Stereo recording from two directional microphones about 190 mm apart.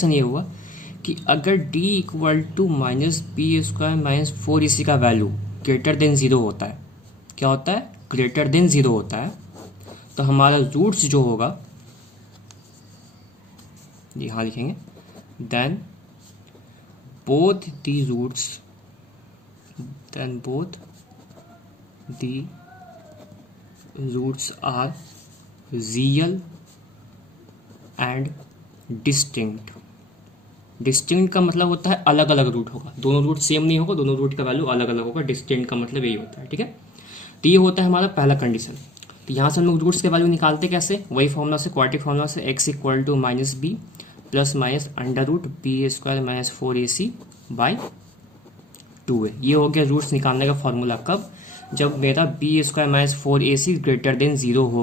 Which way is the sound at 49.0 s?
45° left (ahead or behind).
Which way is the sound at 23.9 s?
45° left (ahead or behind).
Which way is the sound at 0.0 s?
45° left (ahead or behind).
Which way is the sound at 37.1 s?
40° left (ahead or behind).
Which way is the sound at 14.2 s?
45° left (ahead or behind).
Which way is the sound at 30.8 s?
45° left (ahead or behind).